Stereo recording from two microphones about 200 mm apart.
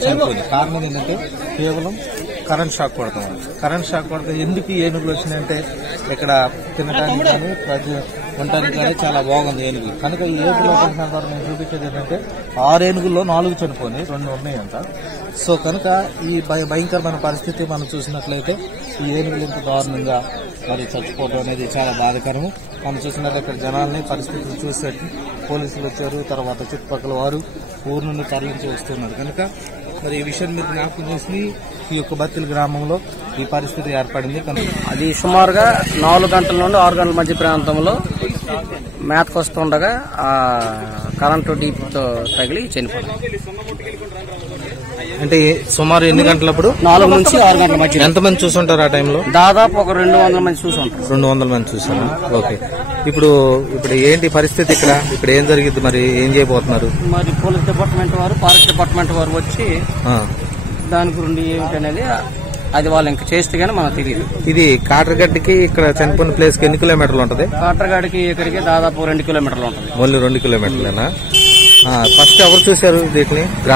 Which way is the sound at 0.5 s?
30° right (ahead or behind).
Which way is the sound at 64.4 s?
15° left (ahead or behind).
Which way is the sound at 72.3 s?
10° left (ahead or behind).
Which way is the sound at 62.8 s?
Centre (ahead or behind).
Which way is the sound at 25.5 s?
15° right (ahead or behind).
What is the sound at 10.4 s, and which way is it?
Speech, 50° right (ahead or behind).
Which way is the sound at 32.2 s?
15° right (ahead or behind).